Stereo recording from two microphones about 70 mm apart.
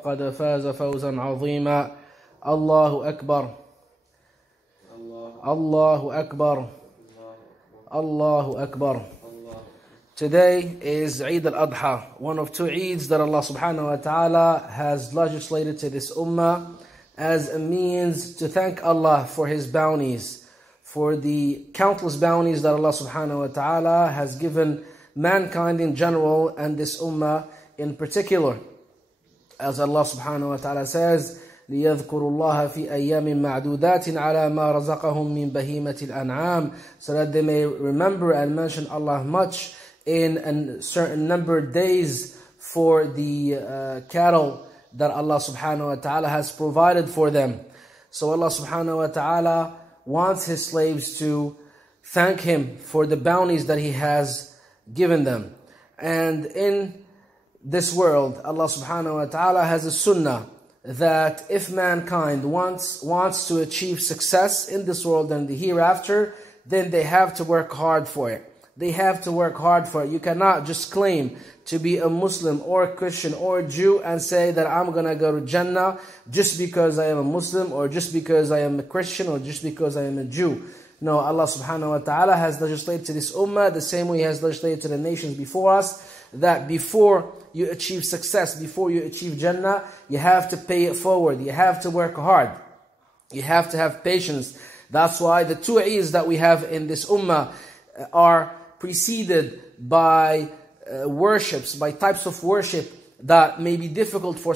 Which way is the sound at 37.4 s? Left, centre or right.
Left.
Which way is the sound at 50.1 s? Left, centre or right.
Centre.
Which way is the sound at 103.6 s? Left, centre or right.
Centre.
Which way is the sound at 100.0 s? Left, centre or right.
Centre.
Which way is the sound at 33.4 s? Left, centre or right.
Centre.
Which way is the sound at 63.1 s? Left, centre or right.
Left.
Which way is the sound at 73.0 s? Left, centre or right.
Left.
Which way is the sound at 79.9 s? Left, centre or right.
Left.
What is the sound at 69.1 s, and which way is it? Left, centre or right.
Speech, left.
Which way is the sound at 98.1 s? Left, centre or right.
Left.